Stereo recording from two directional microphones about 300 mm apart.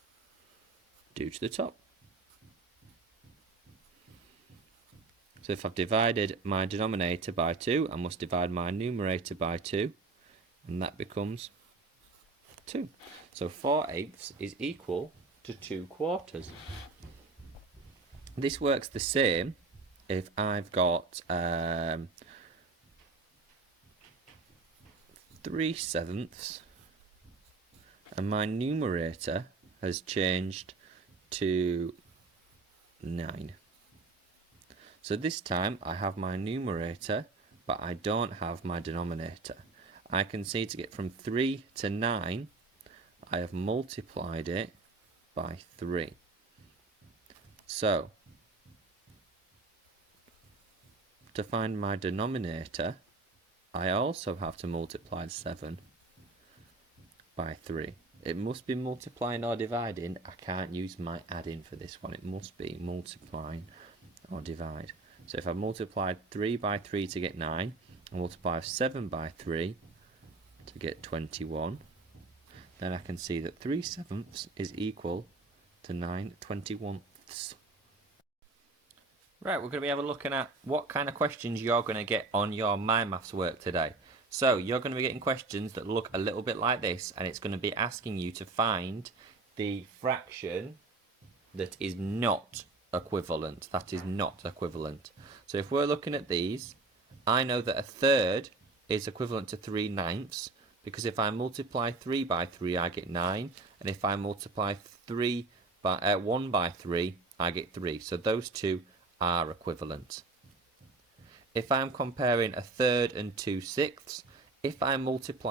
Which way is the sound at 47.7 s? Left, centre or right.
Centre.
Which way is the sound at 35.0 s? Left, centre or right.
Centre.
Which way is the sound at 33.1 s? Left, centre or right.
Right.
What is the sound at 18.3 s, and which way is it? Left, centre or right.
Speech, centre.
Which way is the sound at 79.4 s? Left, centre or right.
Centre.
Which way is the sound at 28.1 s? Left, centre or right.
Right.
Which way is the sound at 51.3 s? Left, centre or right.
Centre.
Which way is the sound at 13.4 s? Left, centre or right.
Centre.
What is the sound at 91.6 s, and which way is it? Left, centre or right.
Speech, centre.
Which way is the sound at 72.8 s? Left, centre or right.
Centre.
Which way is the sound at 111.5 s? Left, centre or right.
Centre.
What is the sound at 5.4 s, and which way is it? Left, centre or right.
Speech, centre.